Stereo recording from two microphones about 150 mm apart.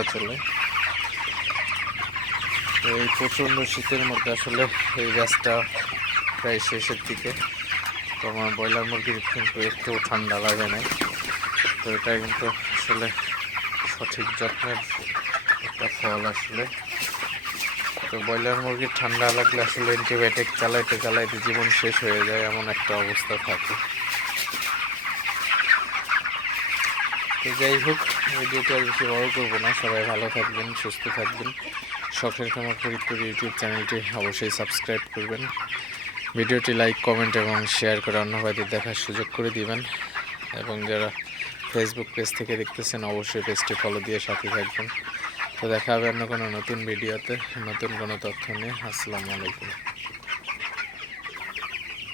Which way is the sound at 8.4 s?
15° right (ahead or behind).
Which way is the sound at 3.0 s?
25° right (ahead or behind).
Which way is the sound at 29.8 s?
Centre (ahead or behind).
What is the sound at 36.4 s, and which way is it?
Speech, 10° right (ahead or behind).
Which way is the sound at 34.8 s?
Centre (ahead or behind).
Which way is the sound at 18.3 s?
15° right (ahead or behind).